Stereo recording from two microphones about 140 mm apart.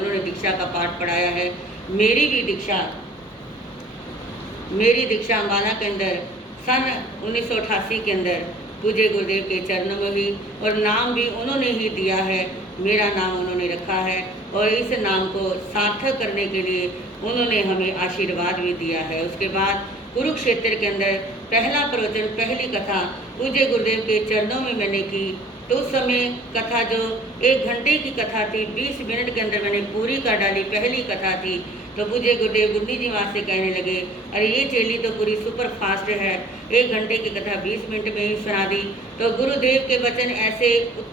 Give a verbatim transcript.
उन्होंने दीक्षा का पाठ पढ़ाया है। मेरी भी दीक्षा मेरी दीक्षा अम्बाला के अंदर सन उन्नीस सौ अठासी के अंदर पूज्य गुरुदेव के चरणों में हुई और नाम भी उन्होंने ही दिया है, मेरा नाम उन्होंने रखा है और इस नाम को सार्थक करने के लिए उन्होंने हमें आशीर्वाद भी दिया है। उसके बाद कुरुक्षेत्र के अंदर पहला प्रवचन, पहली कथा पूज्य गुरुदेव के चरणों में मैंने की। तो उस समय कथा जो एक घंटे की कथा थी, बीस मिनट के अंदर मैंने पूरी कर डाली, पहली कथा थी। तो पूज्य गुरुदेव गुंडी जी वहाँ से कहने लगे, अरे ये चेली तो पूरी सुपर फास्ट है, एक घंटे की कथा बीस मिनट में ही सुना दी। तो गुरुदेव के वचन ऐसे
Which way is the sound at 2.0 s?
65° left (ahead or behind).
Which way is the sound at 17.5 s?
65° left (ahead or behind).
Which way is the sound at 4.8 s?
60° left (ahead or behind).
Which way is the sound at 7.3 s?
65° left (ahead or behind).